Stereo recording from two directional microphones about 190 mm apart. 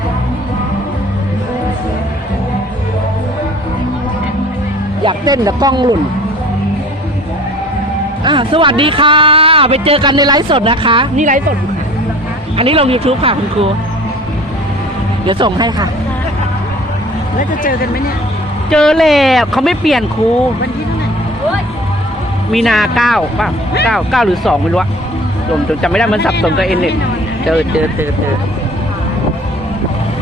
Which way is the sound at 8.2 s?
25° right (ahead or behind).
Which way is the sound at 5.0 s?
20° right (ahead or behind).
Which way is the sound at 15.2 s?
25° right (ahead or behind).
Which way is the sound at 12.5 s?
30° right (ahead or behind).